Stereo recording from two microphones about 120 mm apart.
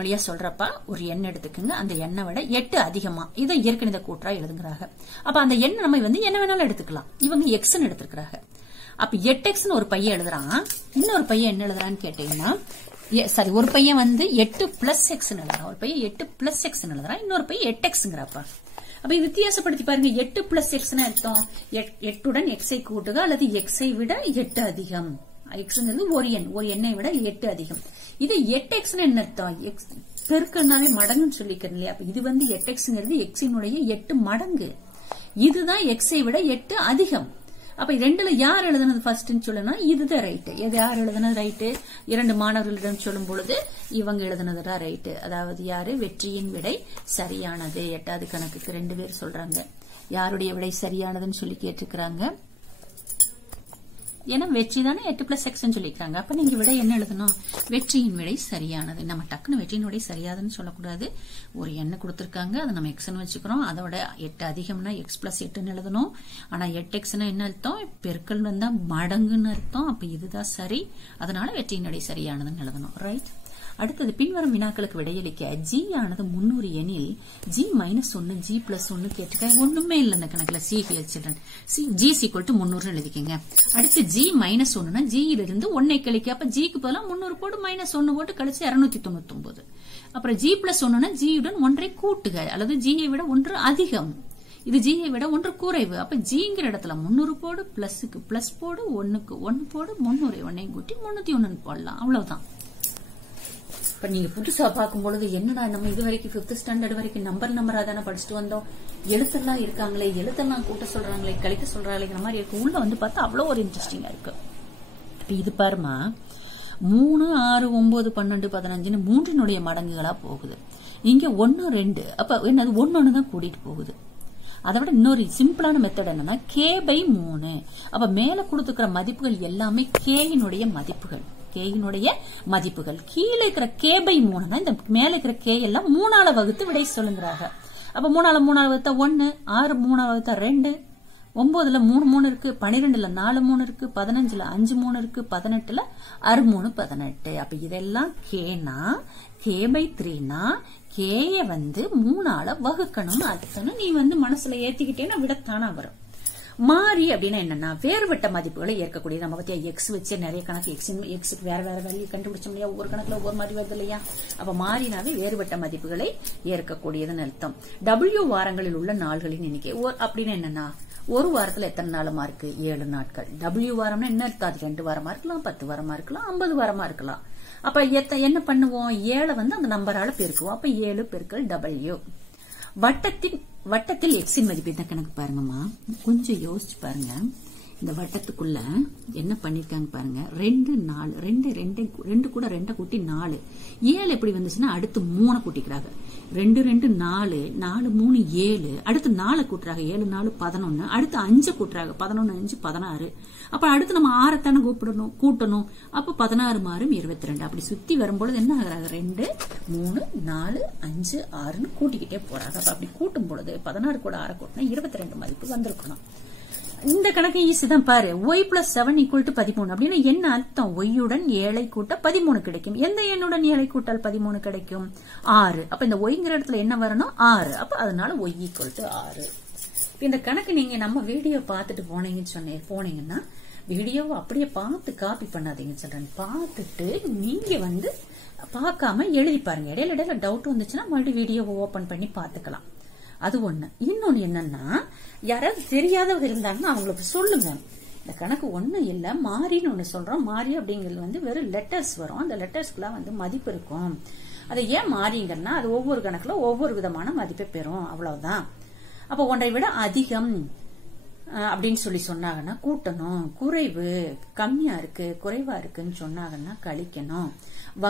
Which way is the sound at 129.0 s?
35° left (ahead or behind).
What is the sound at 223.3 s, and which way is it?
A woman's voice, 25° left (ahead or behind).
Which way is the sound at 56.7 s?
Centre (ahead or behind).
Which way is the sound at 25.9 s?
25° left (ahead or behind).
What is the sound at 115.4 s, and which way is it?
Speech, 55° left (ahead or behind).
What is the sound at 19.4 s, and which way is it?
A woman's voice, 20° left (ahead or behind).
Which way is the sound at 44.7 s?
25° left (ahead or behind).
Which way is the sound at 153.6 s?
55° left (ahead or behind).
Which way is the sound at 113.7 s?
60° left (ahead or behind).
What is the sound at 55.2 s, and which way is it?
Speech, 60° left (ahead or behind).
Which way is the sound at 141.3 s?
45° left (ahead or behind).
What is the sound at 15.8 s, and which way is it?
A woman's voice, 5° left (ahead or behind).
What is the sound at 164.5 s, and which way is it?
A woman's voice, 30° left (ahead or behind).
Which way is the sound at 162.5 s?
25° left (ahead or behind).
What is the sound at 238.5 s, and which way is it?
A woman's voice, 30° left (ahead or behind).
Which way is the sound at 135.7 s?
50° left (ahead or behind).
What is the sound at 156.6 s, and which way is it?
A woman's voice, 25° left (ahead or behind).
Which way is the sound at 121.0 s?
55° left (ahead or behind).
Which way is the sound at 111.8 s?
25° left (ahead or behind).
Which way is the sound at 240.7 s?
40° left (ahead or behind).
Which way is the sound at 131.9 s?
50° left (ahead or behind).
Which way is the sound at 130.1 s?
50° left (ahead or behind).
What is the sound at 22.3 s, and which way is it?
Speech, 20° left (ahead or behind).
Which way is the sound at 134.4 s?
35° left (ahead or behind).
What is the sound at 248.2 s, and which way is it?
A woman's voice, 25° left (ahead or behind).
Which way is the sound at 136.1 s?
30° left (ahead or behind).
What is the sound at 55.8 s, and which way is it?
A woman's voice, 20° left (ahead or behind).